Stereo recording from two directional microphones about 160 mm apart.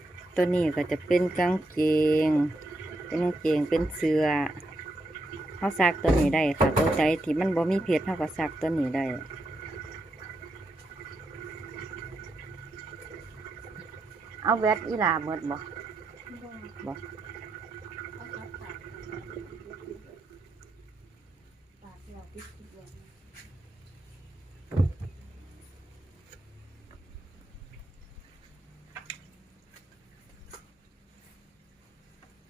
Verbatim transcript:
ตัวนี้ก็จะเป็นกางเกงเป็นกางเกงเป็นเสื้อเขาซักตัวนี้ได้ค่ะตัวใจที่มันบ่มีเพชรเขาก็ซักตัวนี้ได้เอาแวดอีหลาเมิดบ่บ่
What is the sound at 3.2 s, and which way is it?
Speech, 5° left (ahead or behind).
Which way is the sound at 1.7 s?
60° left (ahead or behind).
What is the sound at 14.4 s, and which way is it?
Speech, 20° right (ahead or behind).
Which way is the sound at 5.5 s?
5° left (ahead or behind).